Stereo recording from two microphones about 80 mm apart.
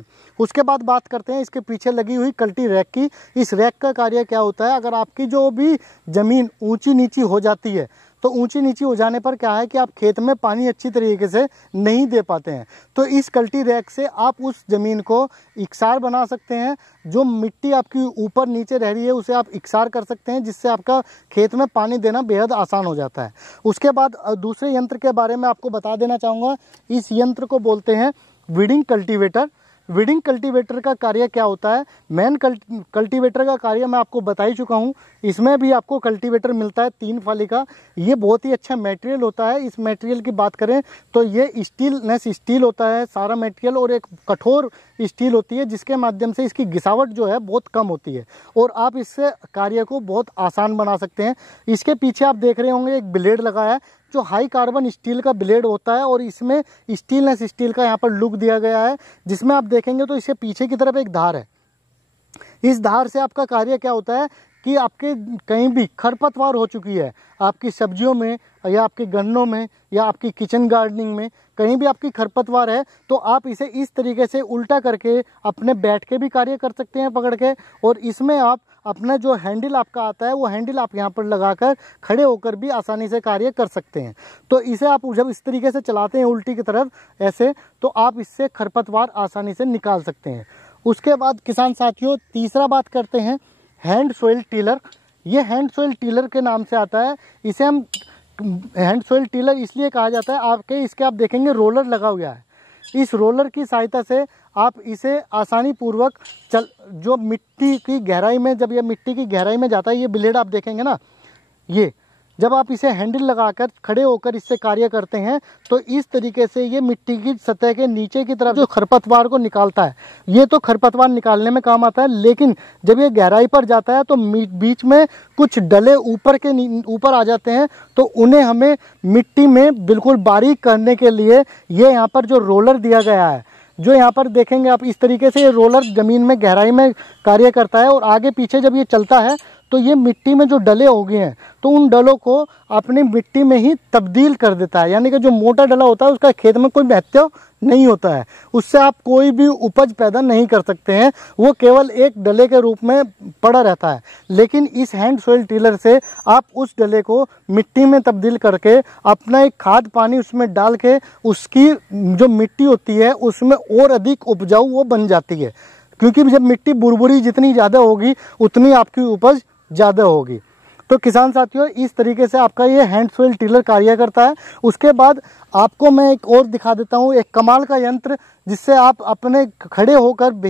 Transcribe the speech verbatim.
उसके बाद बात करते हैं इसके पीछे लगी हुई कल्टी रैक की। इस रैक का कार्य क्या होता है, अगर आपकी जो भी ज़मीन ऊंची नीची हो जाती है तो ऊंची नीची हो जाने पर क्या है कि आप खेत में पानी अच्छी तरीके से नहीं दे पाते हैं, तो इस कल्टी रैक से आप उस ज़मीन को इकसार बना सकते हैं। जो मिट्टी आपकी ऊपर नीचे रह रही है उसे आप इकसार कर सकते हैं, जिससे आपका खेत में पानी देना बेहद आसान हो जाता है। उसके बाद दूसरे यंत्र के बारे में आपको बता देना चाहूँगा। इस यंत्र को बोलते हैं वीडिंग कल्टीवेटर। वीडिंग कल्टीवेटर का कार्य क्या होता है, मैन कल्टीवेटर का कार्य मैं आपको बता ही चुका हूँ। इसमें भी आपको कल्टीवेटर मिलता है तीन फाली का। ये बहुत ही अच्छा मटेरियल होता है। इस मटेरियल की बात करें तो ये स्टीलनेस स्टील होता है सारा मटेरियल, और एक कठोर स्टील होती है जिसके माध्यम से इसकी घिसावट जो है बहुत कम होती है और आप इससे कार्य को बहुत आसान बना सकते हैं। इसके पीछे आप देख रहे होंगे एक ब्लेड लगा है जो हाई कार्बन स्टील का ब्लेड होता है, और इसमें स्टीलनेस स्टील का यहाँ पर लुक दिया गया है, जिसमें आप देखेंगे तो इसके पीछे की तरफ एक धार है। इस धार से आपका कार्य क्या होता है कि आपके कहीं भी खरपतवार हो चुकी है आपकी सब्जियों में या आपके गन्नों में या आपकी किचन गार्डनिंग में, कहीं भी आपकी खरपतवार है तो आप इसे इस तरीके से उल्टा करके अपने बैठ के भी कार्य कर सकते हैं पकड़ के, और इसमें आप अपना जो हैंडल आपका आता है वो हैंडल आप यहाँ पर लगाकर खड़े होकर भी आसानी से कार्य कर सकते हैं। तो इसे आप जब इस तरीके से चलाते हैं उल्टी की तरफ ऐसे, तो आप इससे खरपतवार आसानी से निकाल सकते हैं। उसके बाद किसान साथियों तीसरा बात करते हैं हैंड सोइल टिलर। ये हैंड सोइल टिलर के नाम से आता है। इसे हम हैंड सोइल टिलर इसलिए कहा जाता है, आपके इसके आप देखेंगे रोलर लगा हुआ है। इस रोलर की सहायता से आप इसे आसानी पूर्वक चल जो मिट्टी की गहराई में, जब ये मिट्टी की गहराई में जाता है, ये ब्लेड आप देखेंगे ना, ये जब आप इसे हैंडल लगाकर खड़े होकर इससे कार्य करते हैं तो इस तरीके से ये मिट्टी की सतह के नीचे की तरफ जो खरपतवार को निकालता है, ये तो खरपतवार निकालने में काम आता है, लेकिन जब ये गहराई पर जाता है तो बीच में कुछ डले ऊपर के ऊपर आ जाते हैं, तो उन्हें हमें मिट्टी में बिल्कुल बारीक करने के लिए ये यहाँ पर जो रोलर दिया गया है, जो यहाँ पर देखेंगे आप इस तरीके से ये रोलर ज़मीन में गहराई में कार्य करता है, और आगे पीछे जब ये चलता है तो ये मिट्टी में जो डले हो गए हैं तो उन डलों को अपनी मिट्टी में ही तब्दील कर देता है। यानी कि जो मोटा डला होता है उसका खेत में कोई महत्व नहीं होता है, उससे आप कोई भी उपज पैदा नहीं कर सकते हैं, वो केवल एक डले के रूप में पड़ा रहता है। लेकिन इस हैंड सोइल टिलर से आप उस डले को मिट्टी में तब्दील करके अपना एक खाद पानी उसमें डाल के उसकी जो मिट्टी होती है उसमें और अधिक उपजाऊ वो बन जाती है, क्योंकि जब मिट्टी बुरबुरी जितनी ज़्यादा होगी उतनी आपकी उपज ज़्यादा होगी। तो किसान साथियों इस तरीके से आपका ये हैंड सोइल टिलर कार्य करता है। उसके बाद आपको मैं एक और दिखा देता हूँ एक कमाल का यंत्र, जिससे आप अपने खड़े होकर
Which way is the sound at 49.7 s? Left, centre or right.
Right.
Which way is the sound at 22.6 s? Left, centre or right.
Right.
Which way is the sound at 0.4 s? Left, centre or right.
Right.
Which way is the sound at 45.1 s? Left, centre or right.
Right.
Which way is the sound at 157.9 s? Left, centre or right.
Right.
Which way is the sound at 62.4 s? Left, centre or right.
Right.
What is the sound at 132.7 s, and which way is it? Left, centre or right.
Speech, right.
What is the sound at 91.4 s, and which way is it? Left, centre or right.
Speech, right.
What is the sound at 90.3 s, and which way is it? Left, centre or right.
Speech, right.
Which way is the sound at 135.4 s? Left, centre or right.
Right.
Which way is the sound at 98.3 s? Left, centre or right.
Right.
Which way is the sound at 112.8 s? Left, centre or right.
Right.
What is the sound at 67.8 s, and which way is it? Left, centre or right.
A man's voice, right.